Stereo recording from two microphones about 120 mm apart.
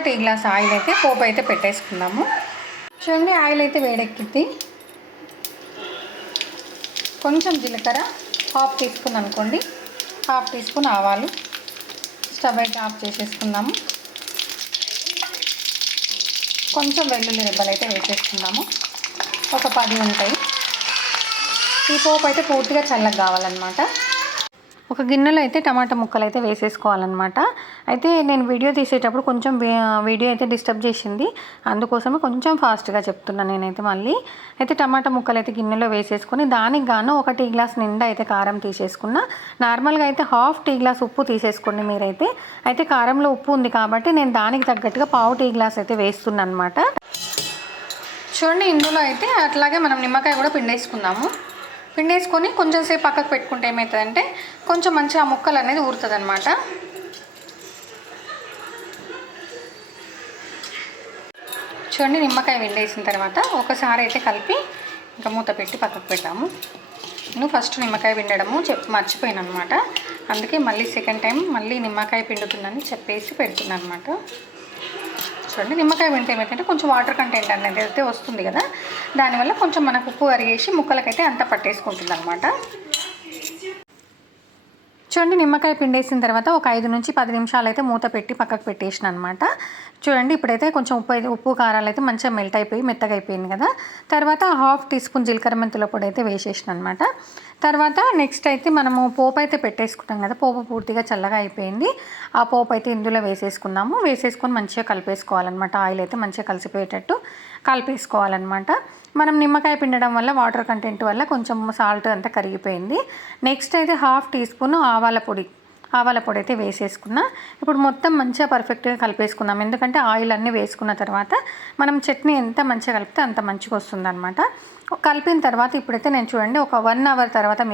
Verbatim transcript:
Tea glass oil అయితే పోపు అయితే పెట్టేసుకుందాము. చూడండి ఆయిల్ అయితే వేడెక్కింది. కొంచెం జీలకర్ర హాఫ్ టీ స్పూన్ అనుకోండి, హాఫ్ టీ స్పూన్ ఆవాలు. స్టవ్ అయితే ఆఫ్ చేసేసుకుందాము. కొంచెం వెల్లుల్లి రెబ్బలు అయితే వేసేసుకుందాము, ఒక పది ఉంటాయి. ఈ పోపు అయితే పూర్తిగా చల్లగా కావాలన్నమాట. ఒక గిన్నెలో అయితే టమాటా ముక్కలు అయితే వేసేసుకోవాలన్నమాట. అయితే నేను వీడియో తీసేటప్పుడు కొంచెం వీడియో అయితే డిస్టర్బ్ చేసింది, అందుకోసమే కొంచెం ఫాస్ట్గా చెప్తున్నాను నేనైతే. మళ్ళీ అయితే టమాటా ముక్కలు అయితే గిన్నెలో వేసేసుకొని దానికి గాను ఒక టీ గ్లాస్ నిండా అయితే కారం తీసేసుకున్నా. నార్మల్గా అయితే హాఫ్ టీ గ్లాస్ ఉప్పు తీసేసుకోండి మీరైతే. అయితే కారంలో ఉప్పు ఉంది కాబట్టి నేను దానికి తగ్గట్టుగా పావు టీ గ్లాస్ అయితే వేస్తున్నాను అనమాట. చూడండి ఇందులో అయితే అట్లాగే మనం నిమ్మకాయ కూడా పిండేసుకుందాము. పిండేసుకొని కొంచెం సేపు పక్కకు పెట్టుకుంటే ఏమవుతుందంటే కొంచెం మంచిగా ఆ ముక్కలు అనేది ఊరుతుంది అనమాట. చూడండి నిమ్మకాయ పిండేసిన తర్వాత ఒకసారి అయితే కలిపి ఇంకా మూత పెట్టి పక్కకు పెట్టాము. నేను ఫస్ట్ నిమ్మకాయ పిండడము చెప్పి మర్చిపోయాను అనమాట, అందుకే మళ్ళీ సెకండ్ టైం మళ్ళీ నిమ్మకాయ పిండుతుందని చెప్పేసి పెడుతున్నాను అనమాట. చూడండి నిమ్మకాయ పిండితే ఏమైతే కొంచెం వాటర్ కంటెంట్ అనేది అయితే వస్తుంది కదా, దానివల్ల కొంచెం మనకు ఉప్పు కరిగేసి ముక్కలకైతే అంతా పట్టేసుకుంటుంది అనమాట. చూడండి నిమ్మకాయ పిండేసిన తర్వాత ఒక ఐదు నుంచి పది నిమిషాలు అయితే మూత పెట్టి పక్కకు పెట్టేసిన అనమాట. చూడండి ఇప్పుడైతే కొంచెం ఉప్పు అయితే ఉప్పు కారాలు అయితే మంచిగా మెల్ట్ అయిపోయి మెత్తగా అయిపోయింది కదా. తర్వాత హాఫ్ టీ స్పూన్ జీలకర్ర మెంతుల పొడి అయితే వేసేసిన అనమాట. తర్వాత నెక్స్ట్ అయితే మనము పోపు అయితే పెట్టేసుకుంటాం కదా, పోపు పూర్తిగా చల్లగా అయిపోయింది. ఆ పోపు అయితే ఇందులో వేసేసుకున్నాము. వేసేసుకొని మంచిగా కలిపేసుకోవాలన్నమాట. ఆయిల్ అయితే మంచిగా కలిసిపోయేటట్టు కలిపేసుకోవాలన్నమాట. మనం నిమ్మకాయ పిండడం వల్ల వాటర్ కంటెంట్ వల్ల కొంచెం సాల్ట్ అంతా కరిగిపోయింది. నెక్స్ట్ అయితే హాఫ్ టీ స్పూన్ ఆవాల పొడి ఆవాల పొడి అయితే వేసేసుకున్నా. ఇప్పుడు మొత్తం మంచిగా పర్ఫెక్ట్గా కలిపేసుకుందాం, ఎందుకంటే ఆయిల్ అన్నీ వేసుకున్న తర్వాత మనం చట్నీ ఎంత మంచిగా కలిపితే అంత మంచిగా వస్తుంది అనమాట. కలిపిన తర్వాత ఇప్పుడైతే నేను చూడండి ఒక వన్ అవర్ తర్వాత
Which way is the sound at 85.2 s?
40° left (ahead or behind).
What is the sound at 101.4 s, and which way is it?
A woman's voice, 35° right (ahead or behind).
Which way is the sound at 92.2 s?
40° right (ahead or behind).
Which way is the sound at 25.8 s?
10° left (ahead or behind).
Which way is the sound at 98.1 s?
15° left (ahead or behind).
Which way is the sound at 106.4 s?
20° left (ahead or behind).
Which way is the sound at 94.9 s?
40° left (ahead or behind).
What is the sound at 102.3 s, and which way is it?
A woman's voice, 20° left (ahead or behind).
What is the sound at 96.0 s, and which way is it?
A woman's voice, 35° left (ahead or behind).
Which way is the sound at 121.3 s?
15° left (ahead or behind).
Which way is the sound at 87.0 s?
25° left (ahead or behind).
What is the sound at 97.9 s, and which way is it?
A woman's voice, 5° left (ahead or behind).